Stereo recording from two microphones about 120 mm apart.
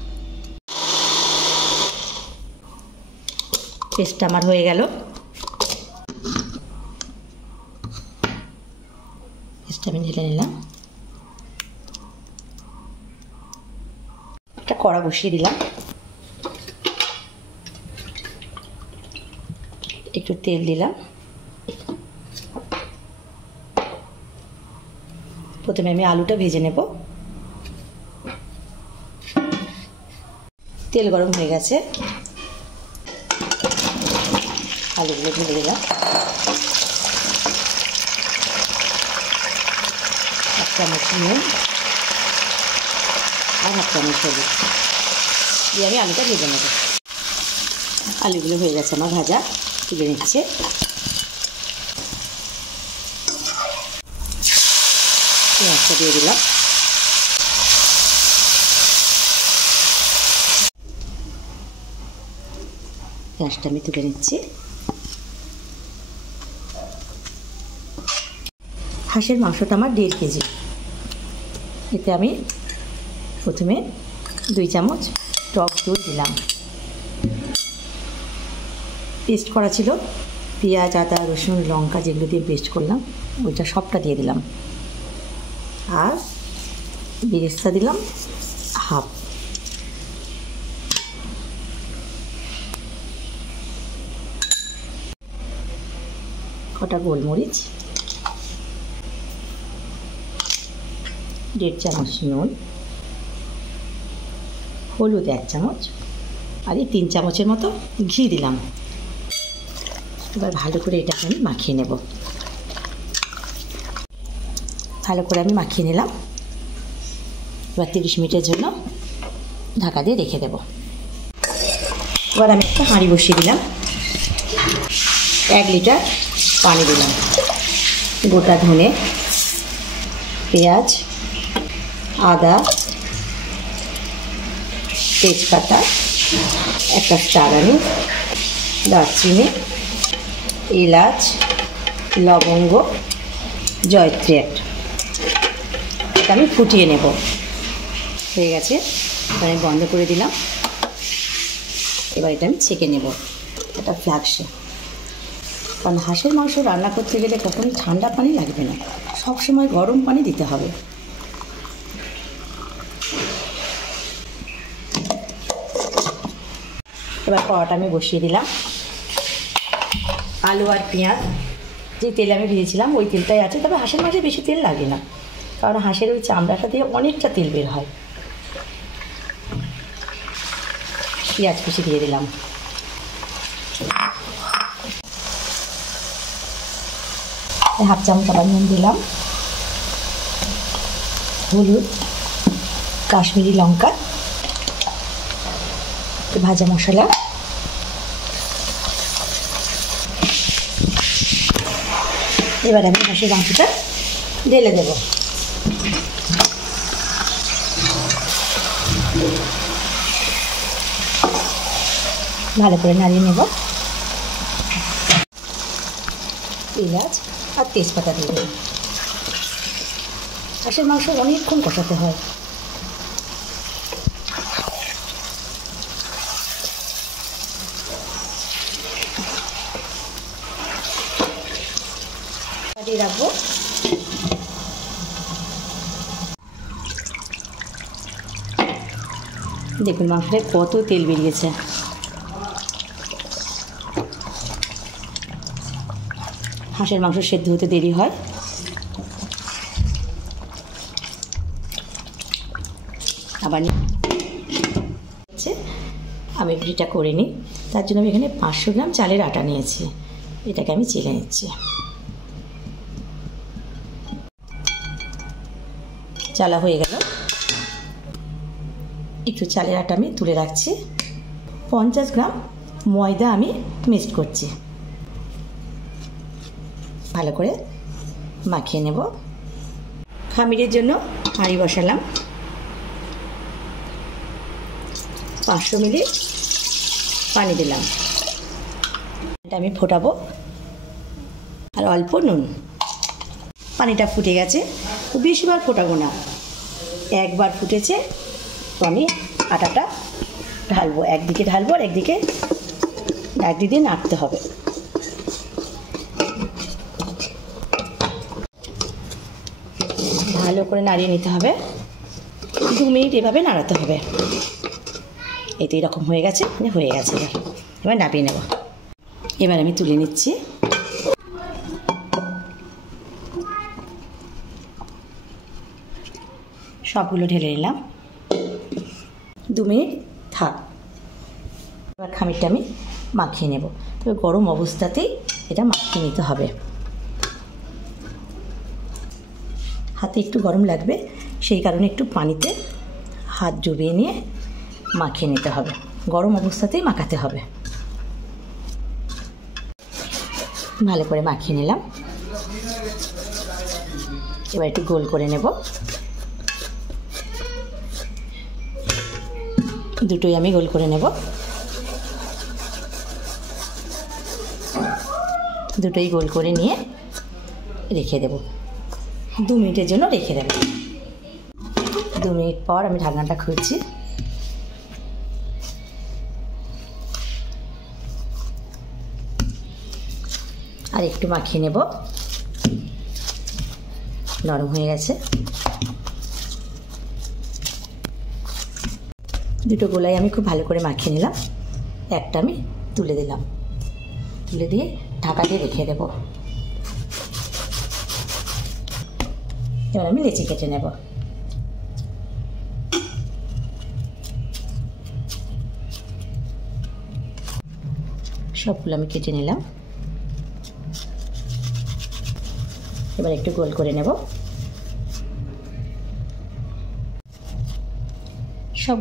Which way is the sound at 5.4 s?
5° left (ahead or behind).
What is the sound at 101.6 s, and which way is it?
Speech, 45° right (ahead or behind).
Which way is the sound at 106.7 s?
55° right (ahead or behind).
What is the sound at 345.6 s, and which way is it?
Dishes, 5° right (ahead or behind).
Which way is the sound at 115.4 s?
30° right (ahead or behind).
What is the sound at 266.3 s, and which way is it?
Speech, 55° right (ahead or behind).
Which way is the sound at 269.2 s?
55° right (ahead or behind).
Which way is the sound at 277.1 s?
40° right (ahead or behind).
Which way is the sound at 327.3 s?
10° left (ahead or behind).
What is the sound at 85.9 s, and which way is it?
Speech, 60° right (ahead or behind).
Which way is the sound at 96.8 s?
50° right (ahead or behind).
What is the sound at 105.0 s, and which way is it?
Speech, 50° right (ahead or behind).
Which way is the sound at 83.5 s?
35° right (ahead or behind).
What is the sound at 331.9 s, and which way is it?
Speech, 30° right (ahead or behind).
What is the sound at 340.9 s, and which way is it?
Speech, 25° right (ahead or behind).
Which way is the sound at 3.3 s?
10° left (ahead or behind).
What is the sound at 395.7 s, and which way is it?
Speech, 40° right (ahead or behind).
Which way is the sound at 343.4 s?
25° right (ahead or behind).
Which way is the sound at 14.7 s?
70° right (ahead or behind).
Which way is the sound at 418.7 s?
40° right (ahead or behind).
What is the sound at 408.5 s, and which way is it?
Speech, 40° right (ahead or behind).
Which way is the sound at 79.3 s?
65° right (ahead or behind).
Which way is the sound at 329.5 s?
40° right (ahead or behind).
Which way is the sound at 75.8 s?
50° right (ahead or behind).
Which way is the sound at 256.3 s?
50° right (ahead or behind).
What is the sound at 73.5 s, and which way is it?
Speech, 40° right (ahead or behind).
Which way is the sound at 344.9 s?
15° right (ahead or behind).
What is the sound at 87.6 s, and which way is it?
Cutlery, 45° right (ahead or behind).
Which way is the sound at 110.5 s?
60° right (ahead or behind).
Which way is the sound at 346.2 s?
15° right (ahead or behind).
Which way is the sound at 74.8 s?
30° right (ahead or behind).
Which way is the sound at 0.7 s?
15° left (ahead or behind).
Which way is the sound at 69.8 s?
35° right (ahead or behind).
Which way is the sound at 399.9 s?
30° right (ahead or behind).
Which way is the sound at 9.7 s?
55° right (ahead or behind).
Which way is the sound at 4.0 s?
90° right.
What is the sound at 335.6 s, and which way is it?
Speech, 35° right (ahead or behind).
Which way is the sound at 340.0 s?
40° right (ahead or behind).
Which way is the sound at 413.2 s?
50° right (ahead or behind).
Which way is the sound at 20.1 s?
60° right (ahead or behind).